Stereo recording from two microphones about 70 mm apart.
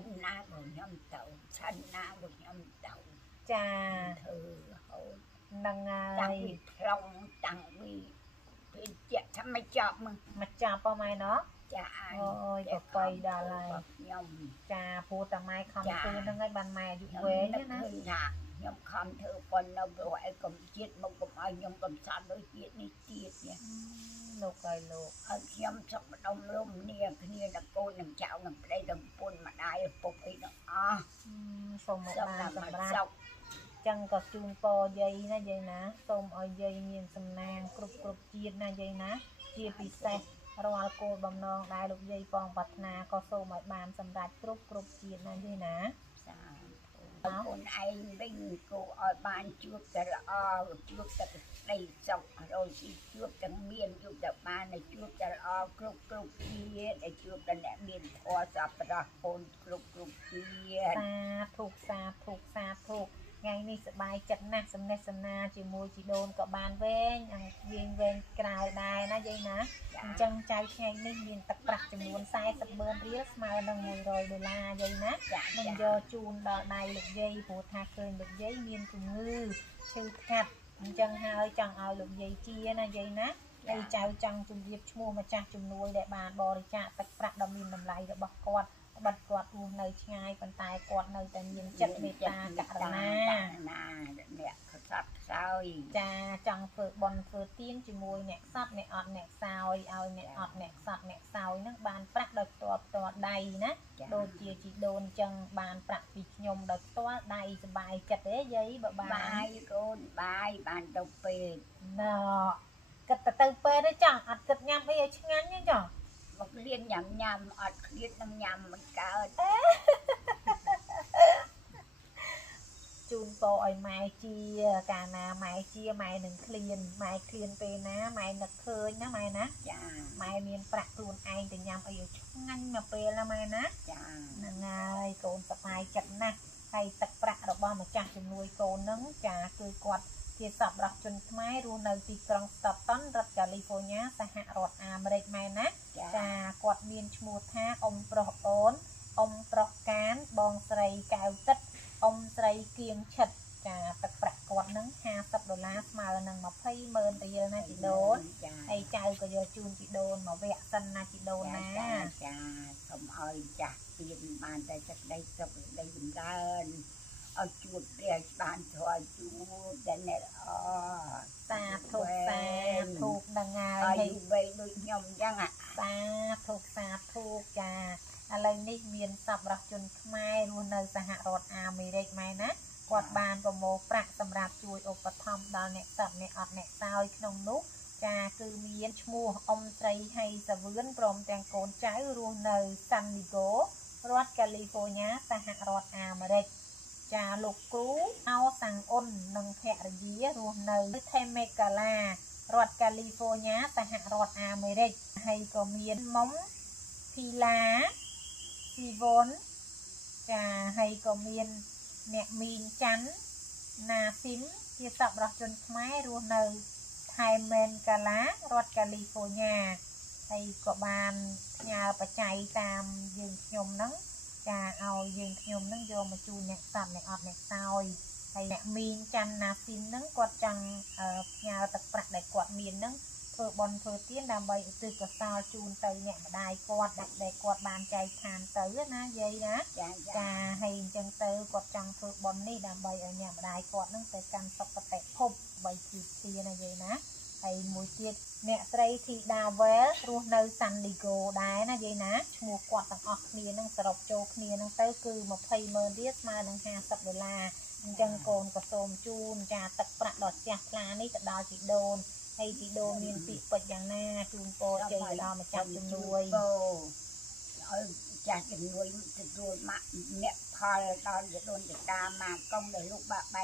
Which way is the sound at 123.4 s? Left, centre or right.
Right.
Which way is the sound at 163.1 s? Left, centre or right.
Centre.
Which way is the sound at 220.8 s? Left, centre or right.
Right.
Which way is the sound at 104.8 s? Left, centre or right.
Right.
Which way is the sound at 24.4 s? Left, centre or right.
Right.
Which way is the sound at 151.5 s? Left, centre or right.
Right.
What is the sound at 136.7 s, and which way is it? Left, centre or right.
Cricket, right.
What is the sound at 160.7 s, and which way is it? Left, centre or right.
Speech, right.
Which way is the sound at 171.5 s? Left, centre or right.
Right.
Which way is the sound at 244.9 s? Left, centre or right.
Right.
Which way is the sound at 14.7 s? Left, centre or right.
Right.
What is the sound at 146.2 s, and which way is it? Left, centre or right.
Speech, right.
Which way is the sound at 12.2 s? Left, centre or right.
Right.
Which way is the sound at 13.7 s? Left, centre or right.
Centre.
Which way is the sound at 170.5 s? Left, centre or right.
Centre.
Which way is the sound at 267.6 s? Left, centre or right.
Centre.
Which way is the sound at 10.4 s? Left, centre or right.
Right.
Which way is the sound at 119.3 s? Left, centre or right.
Right.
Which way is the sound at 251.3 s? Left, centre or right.
Right.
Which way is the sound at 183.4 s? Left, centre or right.
Right.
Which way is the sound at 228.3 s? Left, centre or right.
Right.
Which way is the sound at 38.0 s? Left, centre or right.
Right.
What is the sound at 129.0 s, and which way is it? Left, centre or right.
Speech, right.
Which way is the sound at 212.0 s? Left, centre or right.
Right.